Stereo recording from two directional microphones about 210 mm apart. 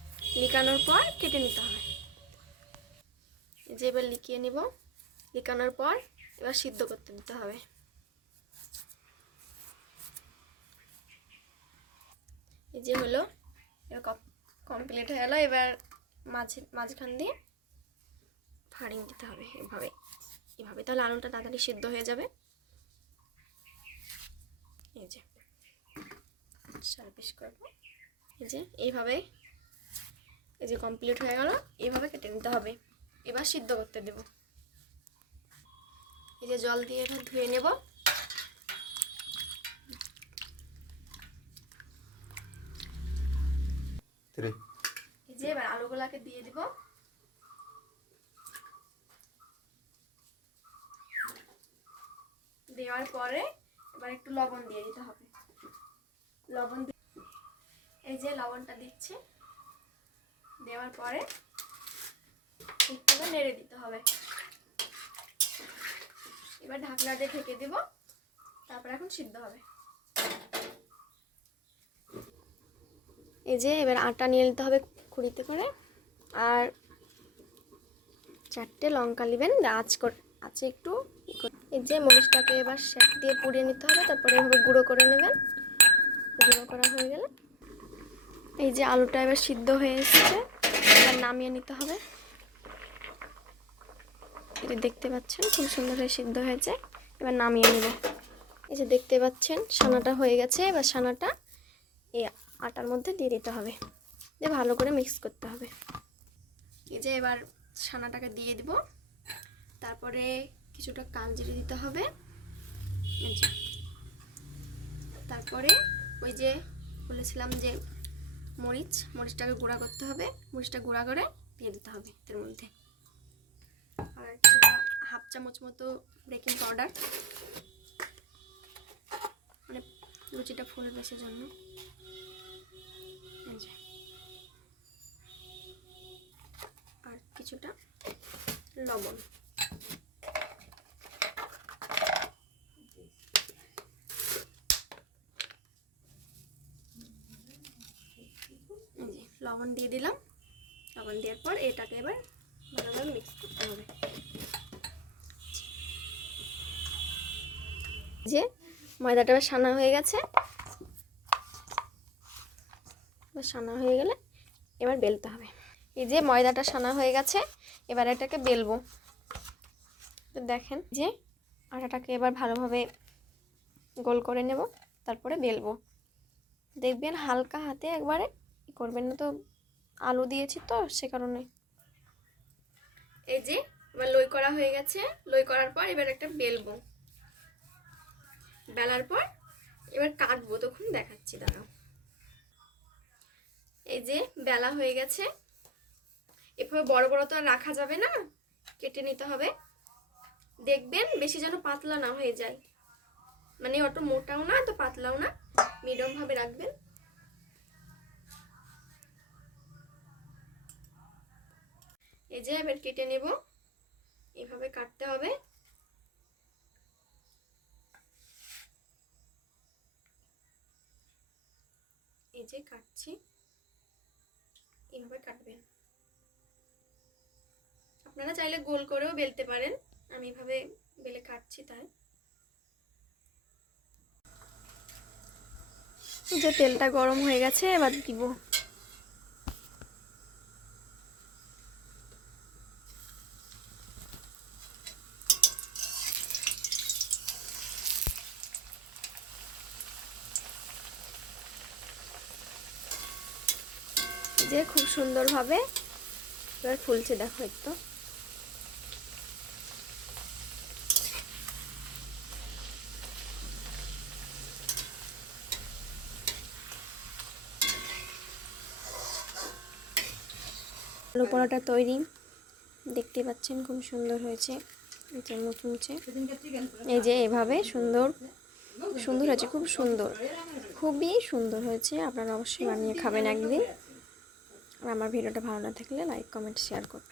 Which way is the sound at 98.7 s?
10° left (ahead or behind).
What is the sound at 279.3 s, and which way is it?
Speech, centre (ahead or behind).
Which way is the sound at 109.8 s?
50° right (ahead or behind).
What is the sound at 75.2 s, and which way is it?
A woman's voice, 25° left (ahead or behind).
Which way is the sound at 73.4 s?
15° left (ahead or behind).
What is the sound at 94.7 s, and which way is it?
Speech, centre (ahead or behind).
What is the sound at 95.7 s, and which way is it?
Speech, centre (ahead or behind).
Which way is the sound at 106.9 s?
55° right (ahead or behind).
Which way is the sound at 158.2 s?
10° left (ahead or behind).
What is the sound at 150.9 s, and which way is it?
Speech, 55° right (ahead or behind).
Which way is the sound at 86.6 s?
10° right (ahead or behind).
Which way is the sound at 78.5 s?
10° left (ahead or behind).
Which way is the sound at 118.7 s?
50° right (ahead or behind).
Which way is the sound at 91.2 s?
Centre (ahead or behind).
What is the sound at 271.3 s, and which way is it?
Speech, 10° right (ahead or behind).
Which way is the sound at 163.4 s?
10° left (ahead or behind).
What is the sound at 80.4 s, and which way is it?
Speech, 20° left (ahead or behind).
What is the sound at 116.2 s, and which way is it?
A woman's voice, 50° right (ahead or behind).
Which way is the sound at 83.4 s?
10° right (ahead or behind).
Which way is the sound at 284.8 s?
5° right (ahead or behind).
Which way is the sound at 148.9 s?
55° right (ahead or behind).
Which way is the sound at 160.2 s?
15° right (ahead or behind).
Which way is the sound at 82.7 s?
5° left (ahead or behind).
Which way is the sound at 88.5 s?
Centre (ahead or behind).